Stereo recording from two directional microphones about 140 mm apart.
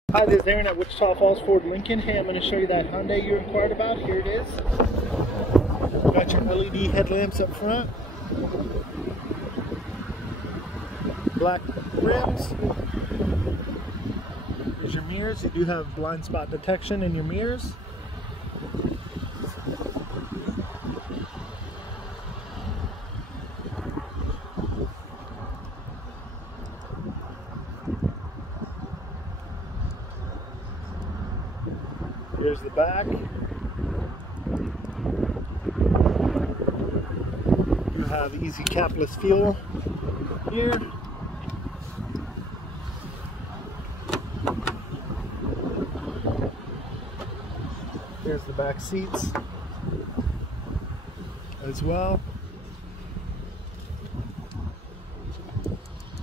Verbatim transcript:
Hi, this is Aaron at Wichita Falls Ford Lincoln. Hey, I'm going to show you that Hyundai you inquired about. Here it is. Got your L E D headlamps up front. Black rims. Here's your mirrors. You do have blind spot detection in your mirrors. Here's the back. You have easy capless fuel here. Here's the back seats as well.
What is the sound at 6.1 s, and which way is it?
Speech, 60° left (ahead or behind).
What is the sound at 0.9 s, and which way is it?
Speech, 45° left (ahead or behind).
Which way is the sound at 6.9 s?
75° left (ahead or behind).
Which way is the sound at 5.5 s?
Centre (ahead or behind).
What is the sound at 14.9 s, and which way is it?
Speech, 40° left (ahead or behind).